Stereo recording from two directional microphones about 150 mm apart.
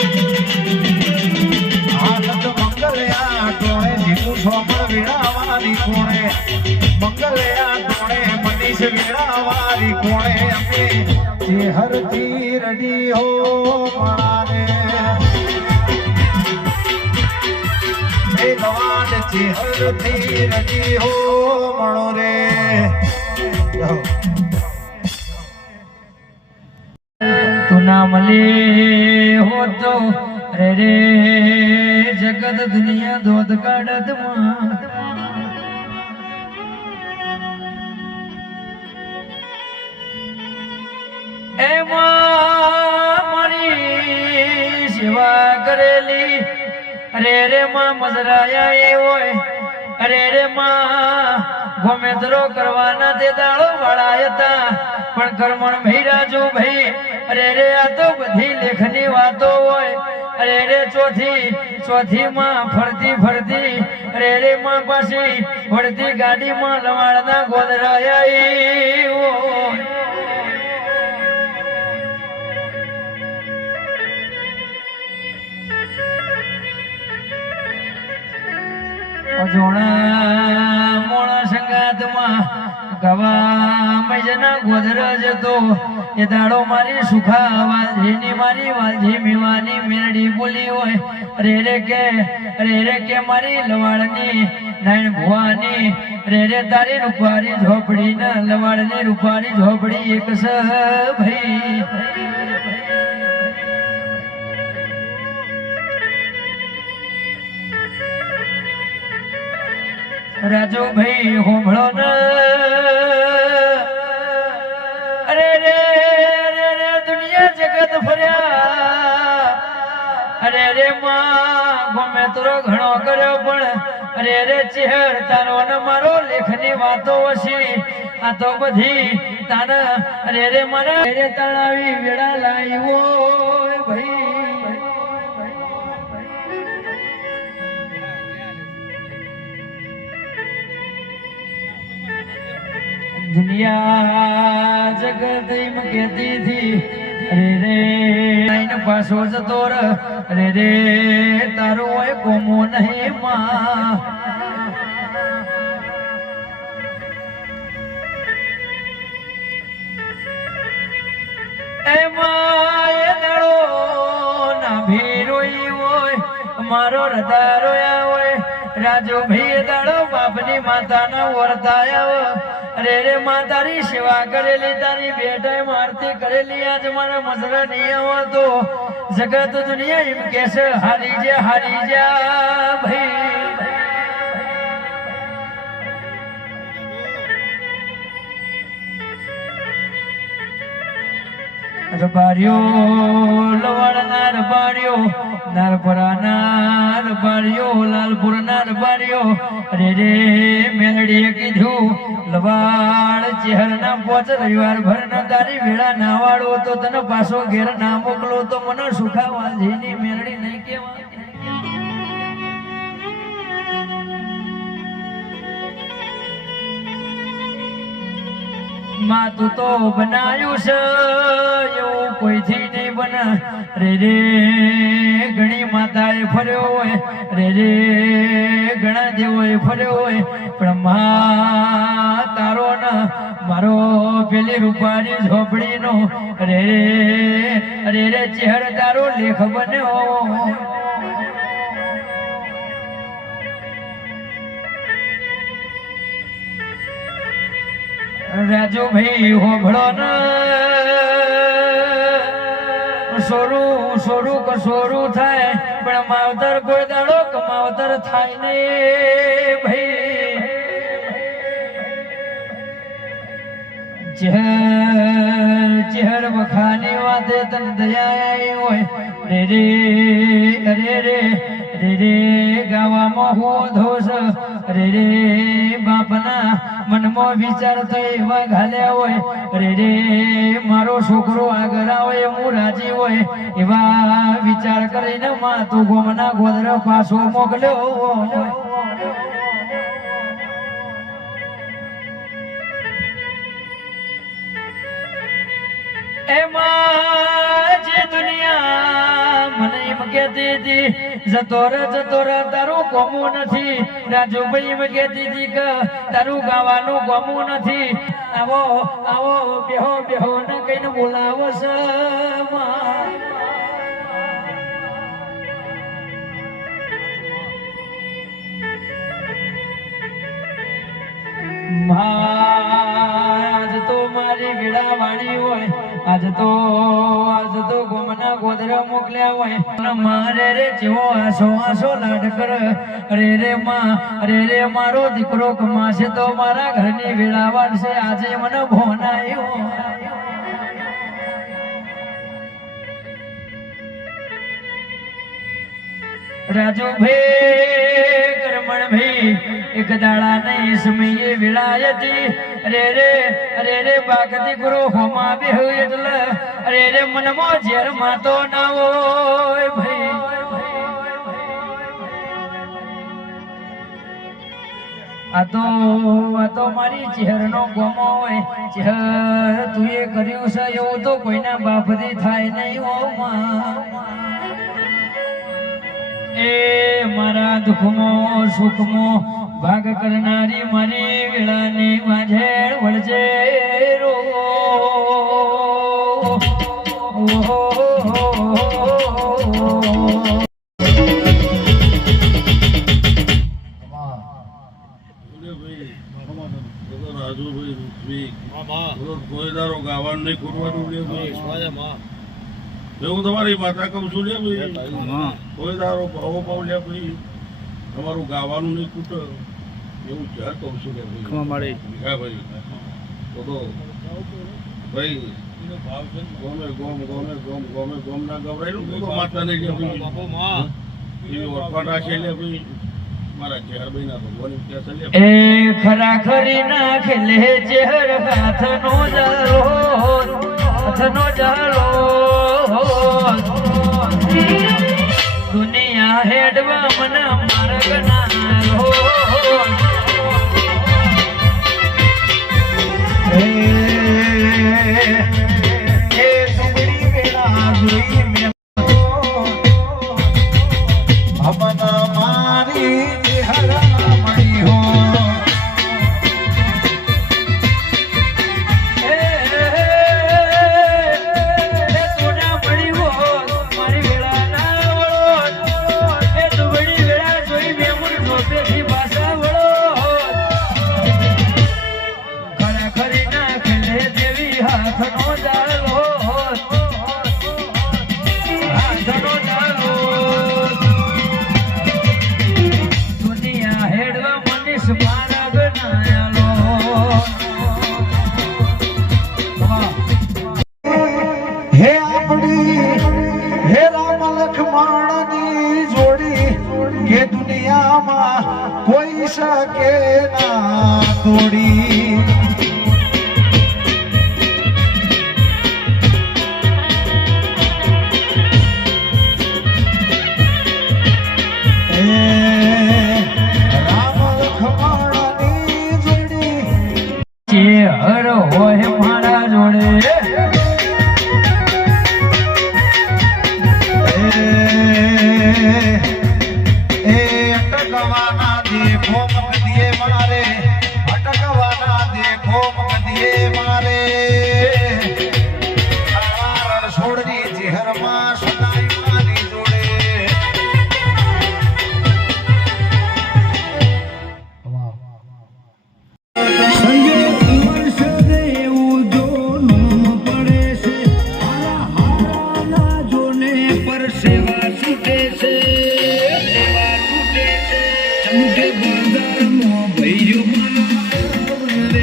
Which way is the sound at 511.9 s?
30° right (ahead or behind).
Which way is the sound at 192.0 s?
35° right (ahead or behind).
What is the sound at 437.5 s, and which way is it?
Music, 40° right (ahead or behind).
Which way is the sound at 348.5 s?
30° right (ahead or behind).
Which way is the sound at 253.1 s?
25° right (ahead or behind).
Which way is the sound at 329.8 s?
40° right (ahead or behind).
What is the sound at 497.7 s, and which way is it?
Music, 30° right (ahead or behind).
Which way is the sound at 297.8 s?
30° right (ahead or behind).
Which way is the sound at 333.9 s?
30° right (ahead or behind).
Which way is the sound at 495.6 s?
30° right (ahead or behind).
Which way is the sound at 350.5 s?
25° right (ahead or behind).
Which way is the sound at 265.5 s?
30° right (ahead or behind).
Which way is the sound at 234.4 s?
30° right (ahead or behind).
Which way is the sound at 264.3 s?
30° right (ahead or behind).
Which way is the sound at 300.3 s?
30° right (ahead or behind).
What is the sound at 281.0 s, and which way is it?
A man's voice, 30° right (ahead or behind).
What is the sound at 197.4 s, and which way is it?
Speech, 30° right (ahead or behind).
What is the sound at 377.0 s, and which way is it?
A man's voice, 30° right (ahead or behind).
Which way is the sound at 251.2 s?
30° right (ahead or behind).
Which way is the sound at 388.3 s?
25° right (ahead or behind).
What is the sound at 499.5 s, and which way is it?
Music, 30° right (ahead or behind).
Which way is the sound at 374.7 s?
35° right (ahead or behind).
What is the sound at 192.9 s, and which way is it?
Music, 30° right (ahead or behind).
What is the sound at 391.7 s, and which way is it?
Music, 55° right (ahead or behind).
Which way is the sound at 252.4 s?
40° right (ahead or behind).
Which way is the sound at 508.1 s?
25° right (ahead or behind).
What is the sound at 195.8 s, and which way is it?
Speech, 35° right (ahead or behind).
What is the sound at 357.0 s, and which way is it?
A man's voice, 50° right (ahead or behind).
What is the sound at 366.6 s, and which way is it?
A man's voice, 55° right (ahead or behind).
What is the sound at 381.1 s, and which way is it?
Mantra, 30° right (ahead or behind).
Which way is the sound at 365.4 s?
30° right (ahead or behind).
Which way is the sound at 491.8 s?
30° right (ahead or behind).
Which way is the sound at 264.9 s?
55° right (ahead or behind).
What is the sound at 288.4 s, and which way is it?
Music, 30° right (ahead or behind).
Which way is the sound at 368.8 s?
25° right (ahead or behind).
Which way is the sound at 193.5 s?
30° right (ahead or behind).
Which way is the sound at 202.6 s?
25° right (ahead or behind).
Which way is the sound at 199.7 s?
30° right (ahead or behind).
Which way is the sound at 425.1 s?
30° right (ahead or behind).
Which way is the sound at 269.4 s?
30° right (ahead or behind).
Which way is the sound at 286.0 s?
30° right (ahead or behind).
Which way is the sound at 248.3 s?
35° right (ahead or behind).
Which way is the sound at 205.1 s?
30° right (ahead or behind).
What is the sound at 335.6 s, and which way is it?
A man's voice, 25° right (ahead or behind).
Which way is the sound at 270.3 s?
30° right (ahead or behind).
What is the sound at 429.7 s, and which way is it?
Speech, 30° right (ahead or behind).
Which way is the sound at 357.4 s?
25° right (ahead or behind).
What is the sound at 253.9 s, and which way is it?
A man's voice, 25° right (ahead or behind).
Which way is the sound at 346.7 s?
30° right (ahead or behind).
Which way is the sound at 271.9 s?
30° right (ahead or behind).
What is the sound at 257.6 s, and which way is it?
A man's voice, 30° right (ahead or behind).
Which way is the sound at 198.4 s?
30° right (ahead or behind).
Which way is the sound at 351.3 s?
25° right (ahead or behind).